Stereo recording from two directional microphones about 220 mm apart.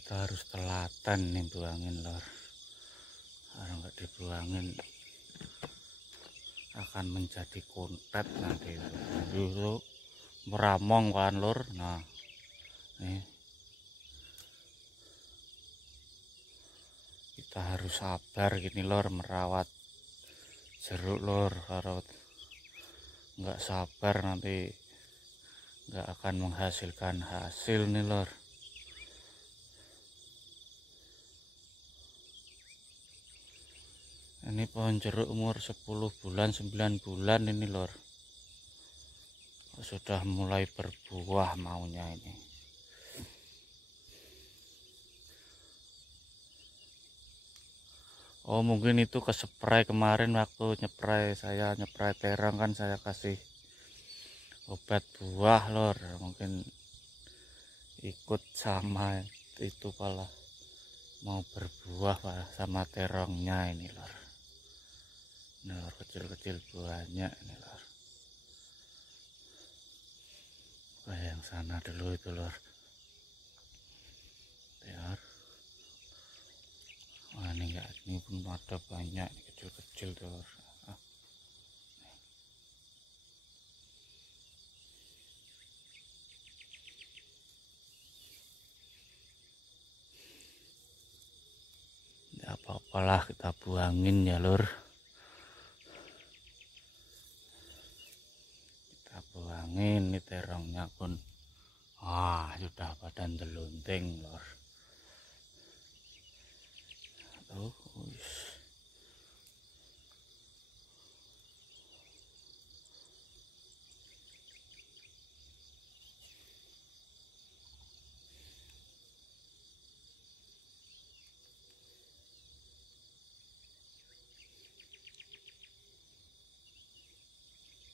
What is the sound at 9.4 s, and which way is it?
Speech, 5° right (ahead or behind).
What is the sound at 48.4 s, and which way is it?
Speech, centre (ahead or behind).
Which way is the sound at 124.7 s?
50° right (ahead or behind).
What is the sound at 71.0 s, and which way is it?
Speech, 5° right (ahead or behind).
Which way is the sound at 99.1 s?
5° right (ahead or behind).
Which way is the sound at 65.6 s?
5° right (ahead or behind).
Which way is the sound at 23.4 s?
5° right (ahead or behind).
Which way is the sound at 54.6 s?
5° right (ahead or behind).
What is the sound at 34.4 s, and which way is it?
Speech, 5° right (ahead or behind).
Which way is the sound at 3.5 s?
10° right (ahead or behind).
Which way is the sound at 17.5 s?
5° right (ahead or behind).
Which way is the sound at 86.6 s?
35° right (ahead or behind).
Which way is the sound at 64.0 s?
5° right (ahead or behind).